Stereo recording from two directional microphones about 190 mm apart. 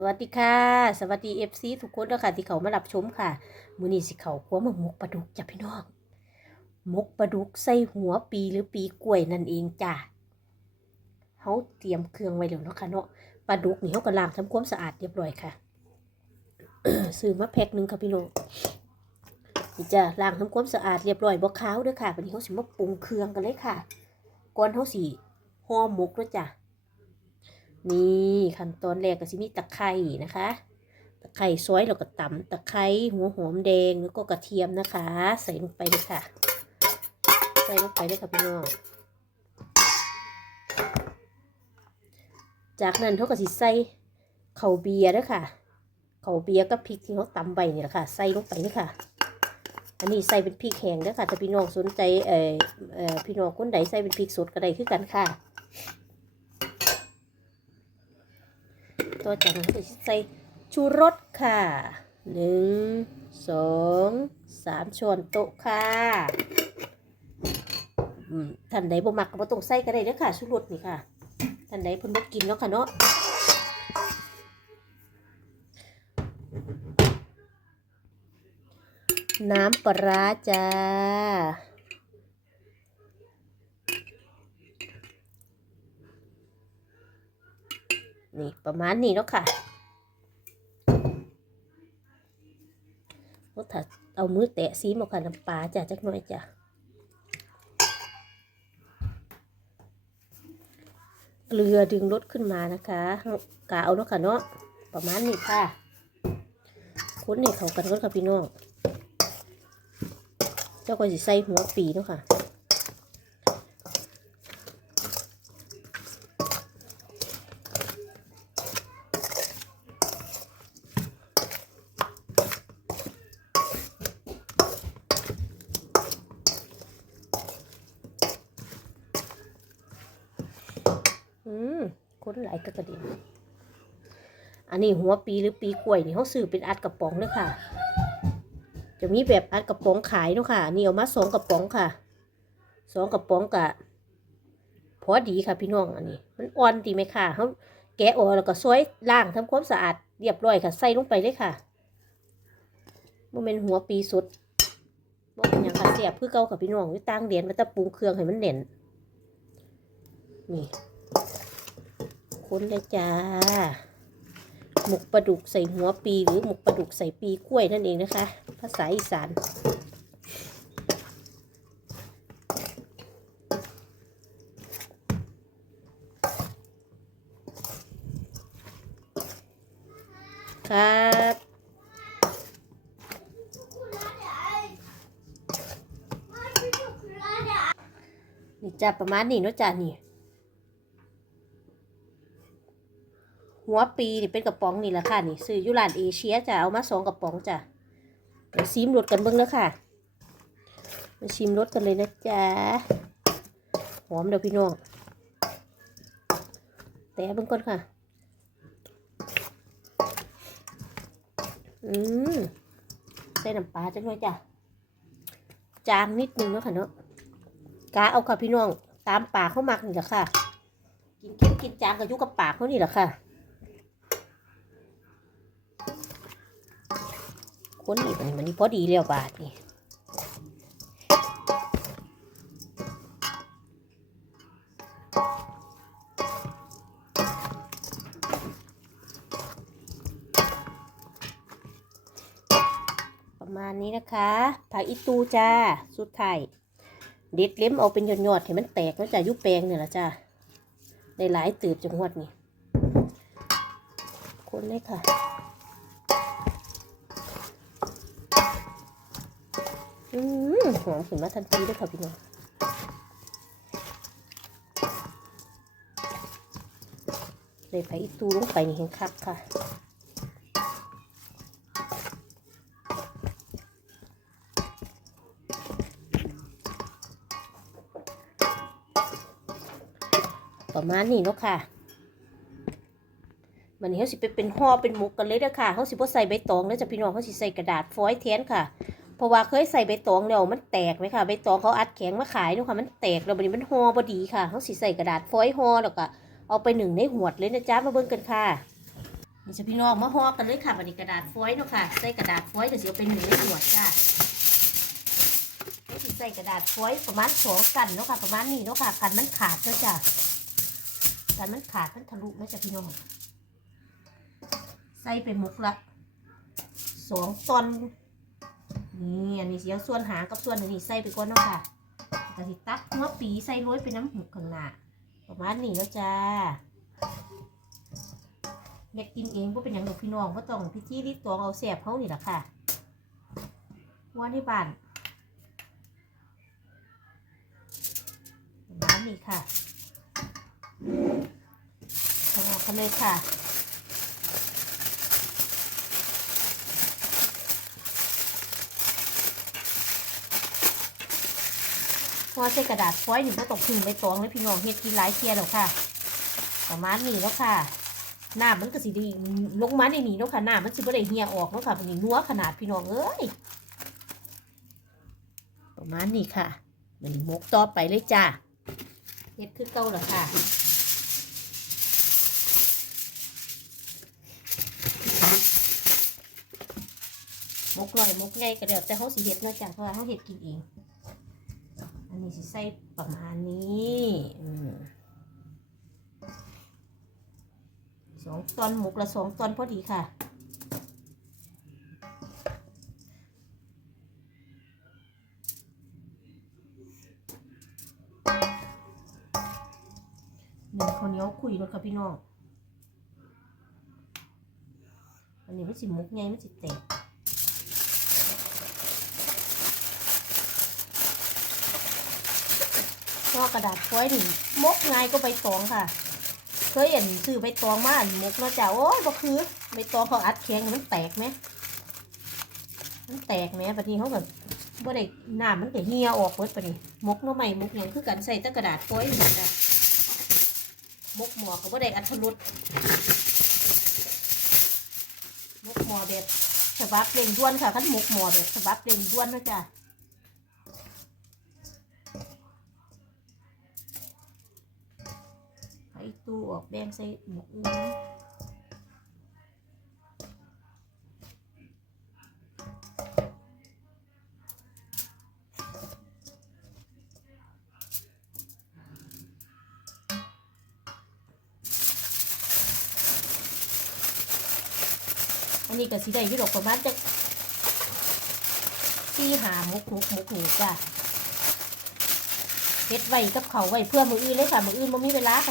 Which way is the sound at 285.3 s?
10° left (ahead or behind).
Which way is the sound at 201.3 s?
15° right (ahead or behind).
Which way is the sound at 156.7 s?
5° right (ahead or behind).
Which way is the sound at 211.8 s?
15° right (ahead or behind).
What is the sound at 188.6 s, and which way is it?
A woman's voice, 15° right (ahead or behind).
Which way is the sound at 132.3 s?
10° left (ahead or behind).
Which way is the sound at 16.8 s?
20° right (ahead or behind).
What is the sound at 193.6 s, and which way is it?
Speech, centre (ahead or behind).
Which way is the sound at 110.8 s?
25° right (ahead or behind).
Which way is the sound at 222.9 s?
Centre (ahead or behind).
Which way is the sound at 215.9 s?
Centre (ahead or behind).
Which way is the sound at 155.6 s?
25° right (ahead or behind).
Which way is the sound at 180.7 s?
25° right (ahead or behind).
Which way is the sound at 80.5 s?
5° right (ahead or behind).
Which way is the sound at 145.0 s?
5° right (ahead or behind).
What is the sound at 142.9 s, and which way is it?
Speech, 10° right (ahead or behind).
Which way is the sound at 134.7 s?
5° right (ahead or behind).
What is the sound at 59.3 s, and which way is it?
Dishes, centre (ahead or behind).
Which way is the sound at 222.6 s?
10° right (ahead or behind).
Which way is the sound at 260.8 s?
10° right (ahead or behind).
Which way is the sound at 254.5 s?
15° right (ahead or behind).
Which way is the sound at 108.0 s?
30° right (ahead or behind).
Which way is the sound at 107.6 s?
45° right (ahead or behind).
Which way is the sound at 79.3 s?
10° right (ahead or behind).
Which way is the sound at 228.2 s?
Centre (ahead or behind).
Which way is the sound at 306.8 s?
30° left (ahead or behind).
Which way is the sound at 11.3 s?
5° left (ahead or behind).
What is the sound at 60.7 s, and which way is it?
A woman's voice, 15° right (ahead or behind).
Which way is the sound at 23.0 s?
15° left (ahead or behind).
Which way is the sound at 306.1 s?
40° left (ahead or behind).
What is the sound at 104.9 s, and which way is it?
Speech, centre (ahead or behind).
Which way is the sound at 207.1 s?
10° right (ahead or behind).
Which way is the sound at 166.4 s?
25° right (ahead or behind).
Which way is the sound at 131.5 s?
5° right (ahead or behind).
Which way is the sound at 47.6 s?
15° right (ahead or behind).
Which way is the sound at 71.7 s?
35° right (ahead or behind).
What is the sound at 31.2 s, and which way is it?
A woman's voice, 25° right (ahead or behind).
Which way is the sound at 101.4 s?
20° right (ahead or behind).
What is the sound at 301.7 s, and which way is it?
Speech, 55° left (ahead or behind).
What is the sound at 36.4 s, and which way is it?
Music, 25° right (ahead or behind).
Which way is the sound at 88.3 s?
Centre (ahead or behind).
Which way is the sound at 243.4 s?
Centre (ahead or behind).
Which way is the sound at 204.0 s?
15° right (ahead or behind).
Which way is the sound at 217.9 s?
10° left (ahead or behind).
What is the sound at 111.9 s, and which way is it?
Speech, 40° right (ahead or behind).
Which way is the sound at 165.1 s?
25° right (ahead or behind).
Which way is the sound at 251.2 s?
20° right (ahead or behind).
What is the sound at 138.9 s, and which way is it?
Speech, 15° right (ahead or behind).